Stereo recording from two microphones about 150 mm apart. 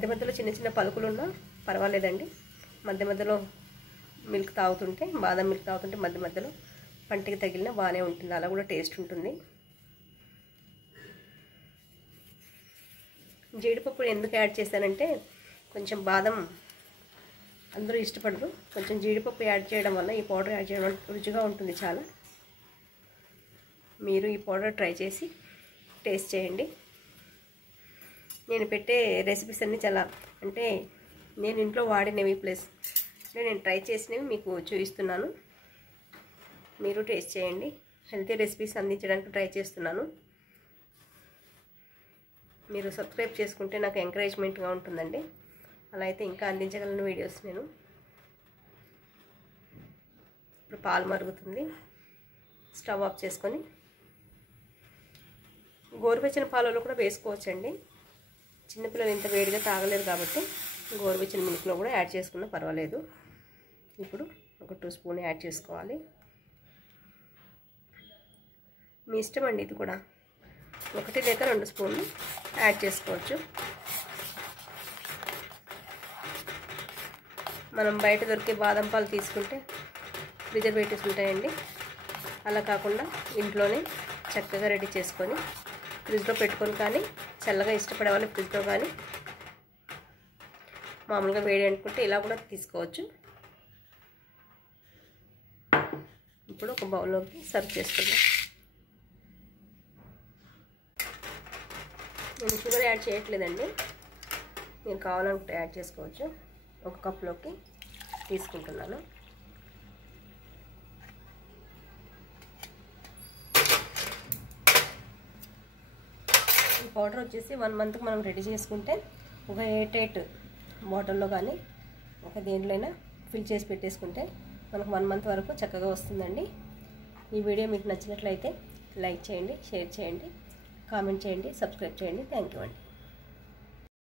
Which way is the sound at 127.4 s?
25° right (ahead or behind).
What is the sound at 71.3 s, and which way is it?
Speech, 5° right (ahead or behind).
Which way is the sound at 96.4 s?
10° left (ahead or behind).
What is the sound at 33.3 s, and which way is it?
A woman's voice, 15° right (ahead or behind).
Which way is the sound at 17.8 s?
25° left (ahead or behind).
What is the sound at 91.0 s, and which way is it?
Speech, centre (ahead or behind).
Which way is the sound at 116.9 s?
25° right (ahead or behind).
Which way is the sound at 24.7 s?
Centre (ahead or behind).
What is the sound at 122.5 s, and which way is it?
Speech, 30° right (ahead or behind).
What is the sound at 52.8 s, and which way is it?
A woman's voice, centre (ahead or behind).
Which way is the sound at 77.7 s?
Centre (ahead or behind).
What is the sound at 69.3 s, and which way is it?
Speech, 5° left (ahead or behind).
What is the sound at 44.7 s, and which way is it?
A woman's voice, centre (ahead or behind).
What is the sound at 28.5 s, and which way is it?
Speech, centre (ahead or behind).